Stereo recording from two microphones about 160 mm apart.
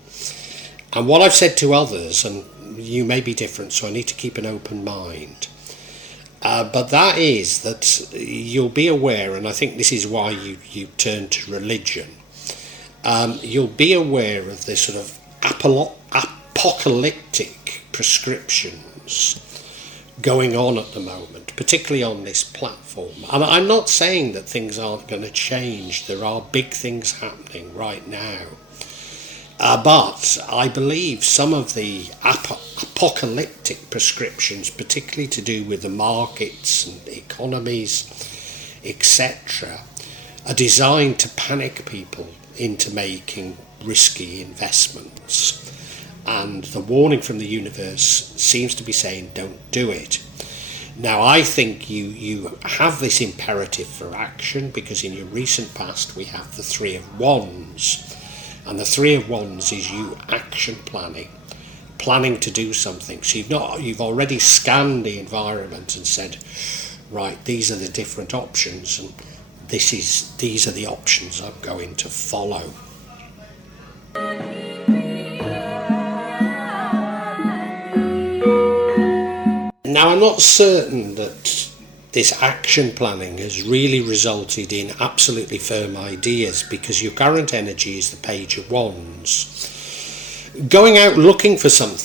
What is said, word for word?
And what I've said to others, and you may be different, so I need to keep an open mind, uh, but that is that you'll be aware, and I think this is why you, you turn to religion, um, you'll be aware of this sort of apolo- apocalyptic prescriptions going on at the moment, particularly on this platform. And I'm not saying that things aren't going to change. There are big things happening right now. Uh, but I believe some of the ap- apocalyptic prescriptions, particularly to do with the markets and economies, et cetera, are designed to panic people into making risky investments. And the warning from the universe seems to be saying, don't do it. Now, I think you, you have this imperative for action, because in your recent past we have the Three of Wands. And the Three of Wands is you action planning, planning to do something. So you've not, you've already scanned the environment and said, right, these are the different options, and this is these are the options I'm going to follow. Now, I'm not certain that this action planning has really resulted in absolutely firm ideas, because your current energy is the Page of Wands. Going out looking for something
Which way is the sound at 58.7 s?
50° right (ahead or behind).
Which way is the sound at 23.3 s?
45° right (ahead or behind).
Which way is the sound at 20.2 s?
45° right (ahead or behind).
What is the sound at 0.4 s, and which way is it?
Speech, 50° right (ahead or behind).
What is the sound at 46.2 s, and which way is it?
Speech, 50° right (ahead or behind).